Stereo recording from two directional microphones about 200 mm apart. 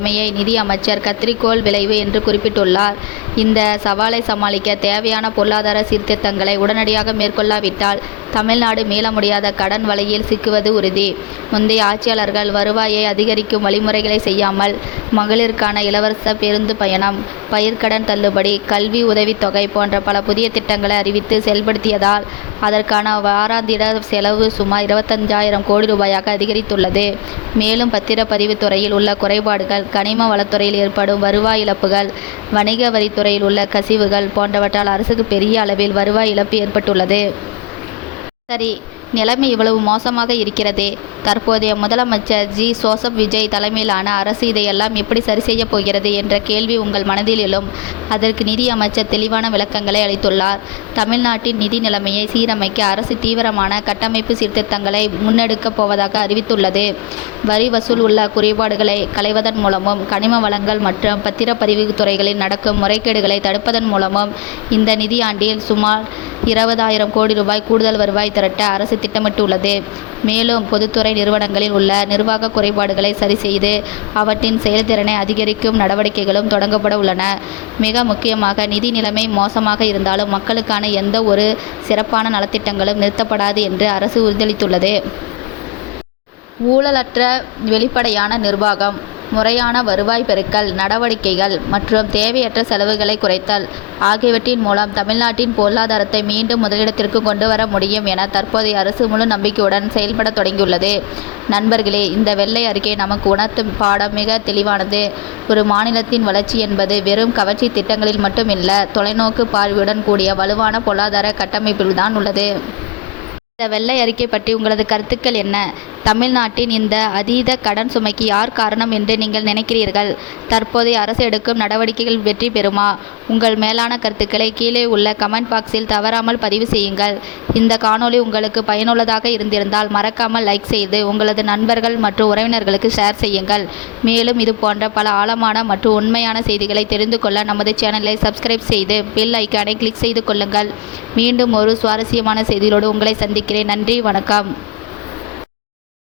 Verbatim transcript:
உண்மையை நிதி அமைச்சர் கத்திரிக்கோள் விளைவு என்று குறிப்பிட்டுள்ளார். இந்த சவாலை சமாளிக்க தேவையான பொருளாதார சீர்திருத்தங்களை உடனடியாக மேற்கொள்ளாவிட்டால் தமிழ்நாடு மீள முடியாத கடன் வலையில் சிக்குவது உறுதி. முந்தைய ஆட்சியாளர்கள் வருவாயை அதிகரிக்கும் வழிமுறைகளை செய்யாமல் மகளிருக்கான இலவச பேருந்து பயணம், பயிர்க்கடன் தள்ளுபடி, கல்வி உதவித்தொகை போன்ற பல புதிய திட்டங்களை அறிவித்து செயல்படுத்தியதால் அதற்கான வாராந்திர செலவு சுமார் இருபத்தஞ்சாயிரம் கோடி ரூபாயாக அதிகரித்துள்ளது. மேலும் பத்திரப்பதிவுத் துறையில் உள்ள குறைபாடுகள், கனிம வளத்துறையில் ஏற்படும் வருவாய் இழப்புகள், வணிக வரித்துறையில் உள்ள கசிவுகள் போன்றவற்றால் அரசுக்கு பெரிய அளவில் வருவாய் இழப்பு ஏற்பட்டுள்ளது. சரி, நிலைமை இவ்வளவு மோசமாக இருக்கிறதே, தற்போதைய முதலமைச்சர் ஜி ஜோசப் விஜய் தலைமையிலான அரசு இதையெல்லாம் எப்படி சரி செய்ய போகிறது என்ற கேள்வி உங்கள் மனதில் எழும். அதற்கு நிதி அமைச்சர் தெளிவான விளக்கங்களை அளித்துள்ளார். தமிழ்நாட்டின் நிதி நிலைமையை சீரமைக்க அரசு தீவிரமான கட்டமைப்பு சீர்திருத்தங்களை முன்னெடுக்கப் போவதாக அறிவித்துள்ளது. வரி வசூல் உள்ள குறைபாடுகளை களைவதன் மூலமும், கனிம வளங்கள் மற்றும் பத்திரப்பதிவு துறைகளில் நடக்கும் முறைகேடுகளை தடுப்பதன் மூலமும் இந்த நிதியாண்டில் சுமார் இருபதாயிரம் கோடி ரூபாய் கூடுதல் வருவாய் திரட்ட அரசு திட்டமிட்டுள்ளது. மேலும் பொதுத்துறை நிறுவனங்களில் உள்ள நிர்வாக குறைபாடுகளை சரி செய்து அவற்றின் செயல்திறனை அதிகரிக்கும் நடவடிக்கைகளும் தொடங்கப்பட உள்ளன. மிக முக்கியமாக, நிதி நிலைமை மோசமாக இருந்தாலும் மக்களுக்கான எந்த ஒரு சிறப்பான நலத்திட்டங்களும் நிறுத்தப்படாது என்று அரசு உறுதியளித்துள்ளது. ஊழலற்ற வெளிப்படையான நிர்வாகம், முறையான வருவாய் பெருக்கல் நடவடிக்கைகள் மற்றும் தேவையற்ற செலவுகளை குறைத்தல் ஆகியவற்றின் மூலம் தமிழ்நாட்டின் பொருளாதாரத்தை மீண்டும் முதலிடத்திற்கு கொண்டு வர முடியும் என தற்போதைய அரசு முழு நம்பிக்கையுடன் செயல்பட தொடங்கியுள்ளது. நண்பர்களே, இந்த வெள்ளை அறிக்கை நமக்கு உணர்த்தும் பாடம் மிக தெளிவானது. ஒரு மாநிலத்தின் வளர்ச்சி என்பது வெறும் கவர்ச்சி திட்டங்களில் மட்டுமில்லை, தொலைநோக்கு பார்வையுடன் கூடிய வலுவான பொருளாதார கட்டமைப்பில்தான் உள்ளது. இந்த வெள்ளை அறிக்கை பற்றி உங்களது கருத்துக்கள் என்ன? தமிழ்நாட்டின் இந்த அதீத கடன் சுமைக்கு யார் காரணம் என்று நீங்கள் நினைக்கிறீர்கள்? தற்போதைய அரசு எடுக்கும் நடவடிக்கைகள் வெற்றி பெறுமா? உங்கள் மேலான கருத்துக்களை கீழே உள்ள கமெண்ட் பாக்ஸில் தவறாமல் பதிவு செய்யுங்கள். இந்த காணொளி உங்களுக்கு பயனுள்ளதாக இருந்திருந்தால் மறக்காமல் லைக் செய்து உங்களது நண்பர்கள் மற்றும் உறவினர்களுக்கு ஷேர் செய்யுங்கள். மேலும் இது போன்ற பல ஆழமான மற்றும் உண்மையான செய்திகளை தெரிந்து கொள்ள நமது சேனலை சப்ஸ்கிரைப் செய்து பெல் ஐக்கானை கிளிக் செய்து கொள்ளுங்கள். மீண்டும் ஒரு சுவாரஸ்யமான செய்திகளோடு உங்களை சந்திக்கிறேன். நன்றி, வணக்கம்.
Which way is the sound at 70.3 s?
35° left (ahead or behind).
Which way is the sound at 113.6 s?
45° left (ahead or behind).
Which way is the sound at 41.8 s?
35° left (ahead or behind).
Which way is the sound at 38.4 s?
35° left (ahead or behind).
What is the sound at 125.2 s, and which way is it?
Speech, 40° left (ahead or behind).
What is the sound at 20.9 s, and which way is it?
Speech, 45° left (ahead or behind).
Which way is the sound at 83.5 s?
35° left (ahead or behind).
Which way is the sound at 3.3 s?
40° left (ahead or behind).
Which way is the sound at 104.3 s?
35° left (ahead or behind).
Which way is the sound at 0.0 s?
40° left (ahead or behind).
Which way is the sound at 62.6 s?
35° left (ahead or behind).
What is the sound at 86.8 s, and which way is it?
A woman's voice, 35° left (ahead or behind).